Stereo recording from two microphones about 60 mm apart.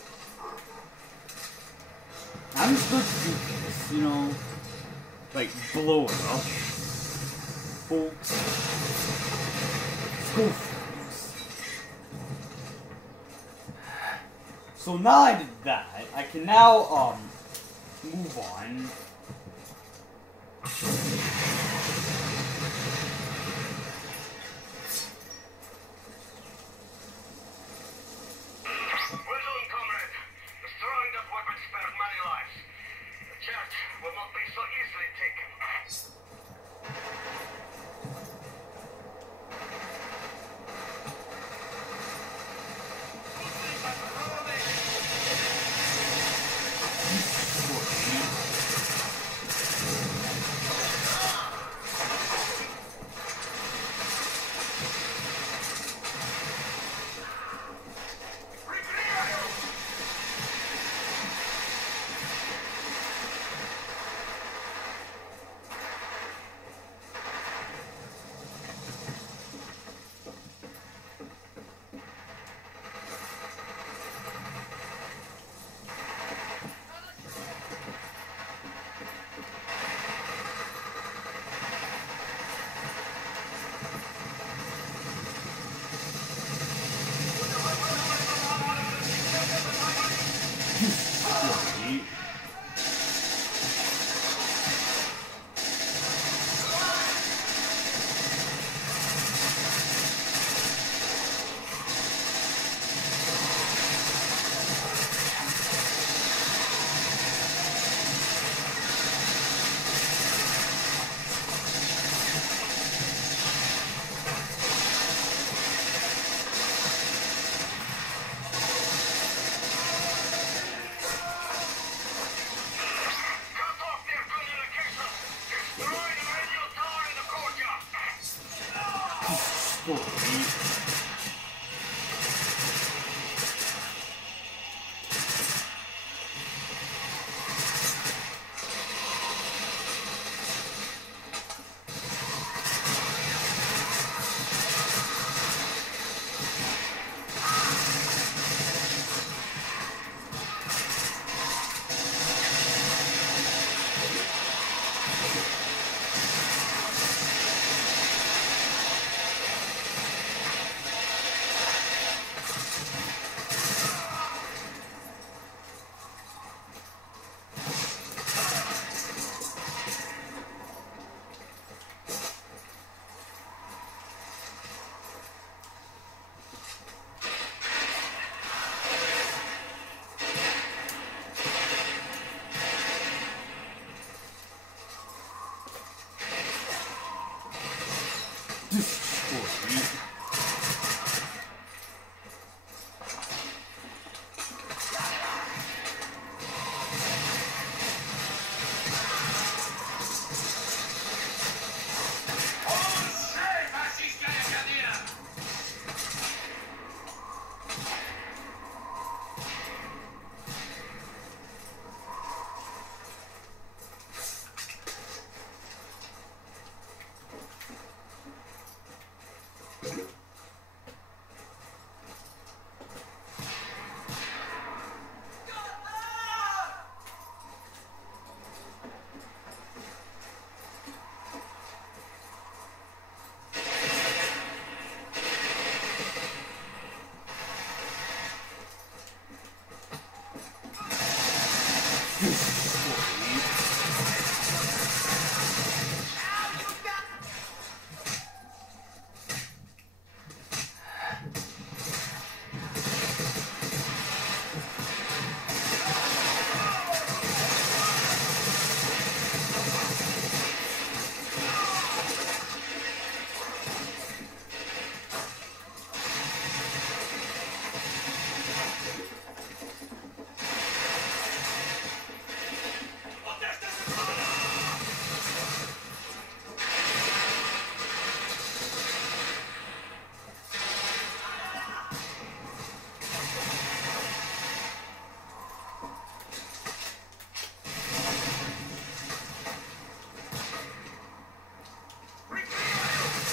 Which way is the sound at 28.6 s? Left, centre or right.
Centre.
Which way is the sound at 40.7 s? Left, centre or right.
Centre.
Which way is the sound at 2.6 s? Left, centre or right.
Centre.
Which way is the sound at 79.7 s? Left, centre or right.
Right.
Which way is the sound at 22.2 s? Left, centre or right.
Centre.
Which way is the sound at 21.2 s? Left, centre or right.
Right.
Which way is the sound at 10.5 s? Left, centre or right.
Centre.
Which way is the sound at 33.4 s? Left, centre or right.
Centre.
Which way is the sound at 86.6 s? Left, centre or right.
Right.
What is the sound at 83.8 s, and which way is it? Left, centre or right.
Vehicle, centre.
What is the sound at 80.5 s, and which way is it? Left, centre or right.
Vehicle, centre.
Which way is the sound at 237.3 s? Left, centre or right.
Right.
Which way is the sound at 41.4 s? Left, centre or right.
Centre.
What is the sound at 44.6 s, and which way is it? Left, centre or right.
Music, right.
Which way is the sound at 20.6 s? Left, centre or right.
Centre.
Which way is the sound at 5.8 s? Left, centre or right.
Left.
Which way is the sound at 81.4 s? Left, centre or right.
Right.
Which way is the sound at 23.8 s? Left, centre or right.
Right.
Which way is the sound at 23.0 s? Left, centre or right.
Centre.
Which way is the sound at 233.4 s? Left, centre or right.
Right.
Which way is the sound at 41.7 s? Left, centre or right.
Centre.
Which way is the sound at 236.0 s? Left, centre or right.
Centre.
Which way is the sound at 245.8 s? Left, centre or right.
Centre.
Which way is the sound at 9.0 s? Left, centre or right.
Centre.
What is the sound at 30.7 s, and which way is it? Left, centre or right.
Radio, centre.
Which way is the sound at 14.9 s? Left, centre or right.
Left.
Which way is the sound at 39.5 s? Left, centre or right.
Right.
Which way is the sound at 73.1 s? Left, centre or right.
Centre.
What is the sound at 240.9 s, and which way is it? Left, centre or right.
Sewing machine, right.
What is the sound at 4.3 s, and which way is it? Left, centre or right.
Speech, centre.